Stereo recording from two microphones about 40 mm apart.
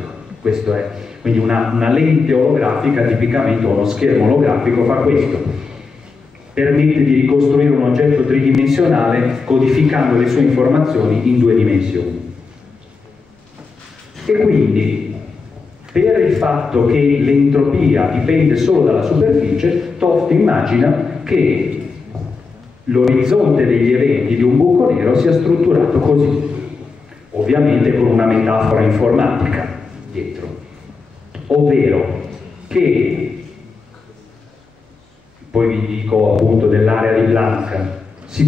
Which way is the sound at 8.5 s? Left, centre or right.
Centre.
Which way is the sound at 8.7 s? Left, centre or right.
Centre.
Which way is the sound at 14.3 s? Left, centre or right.
Centre.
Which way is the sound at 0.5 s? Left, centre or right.
Centre.